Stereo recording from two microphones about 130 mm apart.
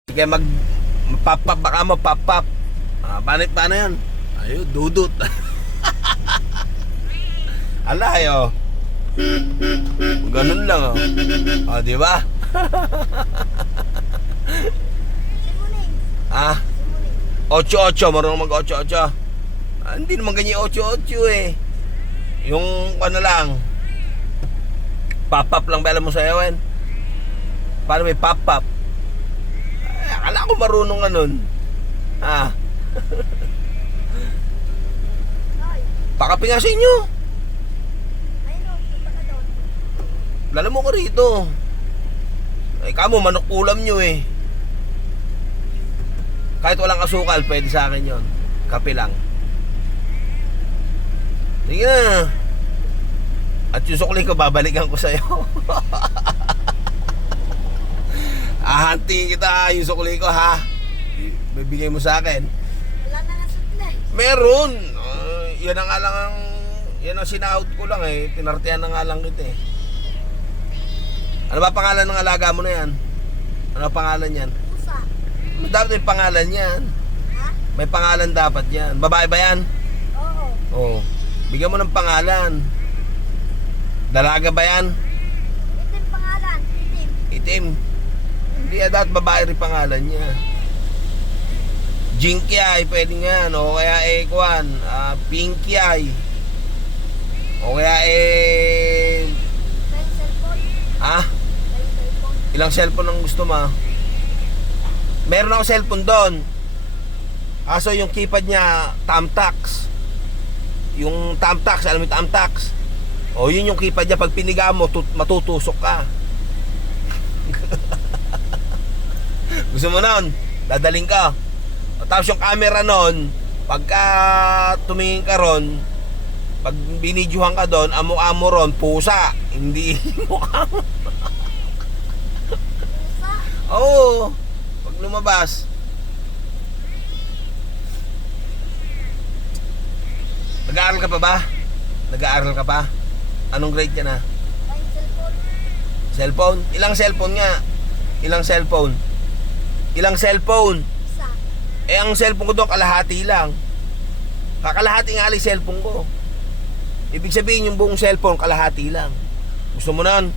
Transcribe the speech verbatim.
Sige, mag mapapap baka mapapap. Ah, paano, paano yan? Ayun, dudut. Alay, oh. Ganun lang, oh. Oh, di ba? Ah? Ocho-ocho, marunong mag-ocho-ocho. Ah, hindi naman ganyan ocho-ocho eh. Yung ano lang, pop-up lang ba alam mo sayawin? Paano may pop-up? Ay, akala ko marunong nga nun. Ah. Pakapi nga sa inyo. Lala mo ka rito. Ay kamo, manok ulam nyo eh. Kahit walang asukal, pwede sa akin yon. Kape lang. Sige na. At yung sukli ko, babalikan ko sa'yo. Ahantingin kita yung sukli ko, ha? Bibigay mo sa akin. Wala na nga sukli. Meron. Uh, yan ang nga lang ang, yan ang sinahot ko lang eh. Tinartihan na nga lang kita eh. Ano ba pangalan ng alaga mo na yan? Ano pangalan yan? Pusa. Dapat may pangalan yan. Ha? May pangalan dapat yan. Babae ba yan? Oo. Oo. Bigyan mo ng pangalan. Dalaga ba yan? Itim pangalan. Itim. Itim. Hindi ya dapat babae rin pangalan niya. Jinky ay pwede nga. O kaya eh kuwan. Uh, Pinky ay. O kaya eh. Cellphone. Ah? Ilang cellphone ang gusto mo? Meron ako cellphone doon. Kaso yung keypad niya Tamtax. Yung Tamtax, alam mo yung Tamtax? O yun yung keypad niya. Pag piniga mo, tut- matutusok ka. Gusto mo nun? Dadaling ka. O, tapos yung camera nun, pagka tumingin ka ron, pag binidyohan ka doon, amo-amo ron, pusa. Hindi mukha mo. Oo, pag lumabas. Nag-aaral ka pa ba? Nag-aaral ka pa? Anong grade ka na? Cellphone. Cellphone? Ilang cellphone nga? Ilang cellphone? Ilang cellphone? Isa. Eh ang cellphone ko doon kalahati lang. Kakalahati nga aling cellphone ko. Ibig sabihin yung buong cellphone kalahati lang. Gusto mo nun?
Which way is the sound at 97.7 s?
35° right (ahead or behind).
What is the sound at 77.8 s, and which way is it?
A man's voice, 35° right (ahead or behind).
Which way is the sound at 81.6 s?
35° right (ahead or behind).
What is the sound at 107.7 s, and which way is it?
Speech, 25° right (ahead or behind).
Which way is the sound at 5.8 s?
40° right (ahead or behind).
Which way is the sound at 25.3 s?
20° right (ahead or behind).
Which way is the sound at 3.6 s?
35° right (ahead or behind).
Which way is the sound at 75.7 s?
35° right (ahead or behind).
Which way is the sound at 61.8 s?
30° right (ahead or behind).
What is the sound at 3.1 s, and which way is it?
Speech, 20° right (ahead or behind).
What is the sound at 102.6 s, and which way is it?
Speech, 35° right (ahead or behind).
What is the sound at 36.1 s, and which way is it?
A man's voice, 30° right (ahead or behind).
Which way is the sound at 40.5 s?
25° right (ahead or behind).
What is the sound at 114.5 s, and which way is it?
Speech, 25° right (ahead or behind).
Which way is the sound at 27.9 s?
20° right (ahead or behind).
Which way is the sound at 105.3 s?
35° right (ahead or behind).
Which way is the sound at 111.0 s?
25° right (ahead or behind).